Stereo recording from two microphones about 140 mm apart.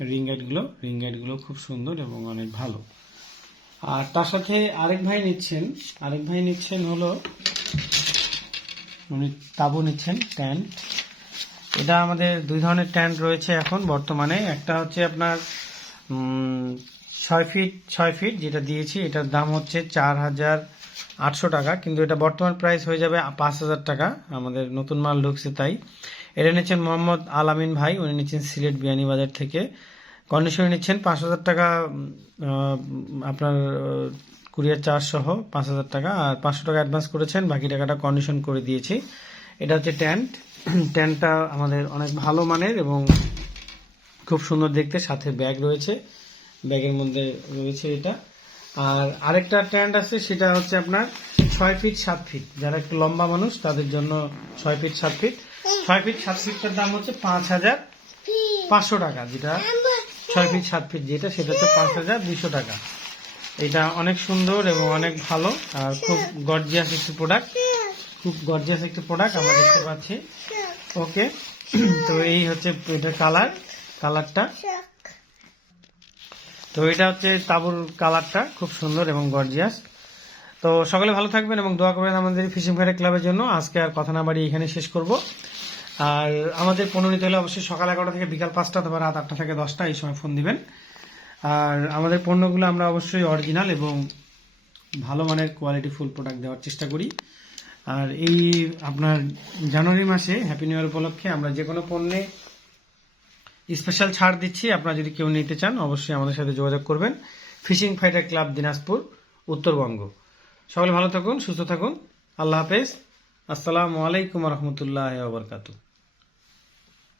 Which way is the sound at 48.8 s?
35° left (ahead or behind).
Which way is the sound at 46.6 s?
45° left (ahead or behind).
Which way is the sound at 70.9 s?
25° left (ahead or behind).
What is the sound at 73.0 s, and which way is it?
Speech, 30° left (ahead or behind).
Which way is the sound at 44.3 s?
Centre (ahead or behind).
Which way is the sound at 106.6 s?
20° left (ahead or behind).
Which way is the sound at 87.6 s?
15° left (ahead or behind).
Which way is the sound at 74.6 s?
60° left (ahead or behind).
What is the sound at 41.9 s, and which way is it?
Speech, 25° left (ahead or behind).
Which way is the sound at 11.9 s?
20° right (ahead or behind).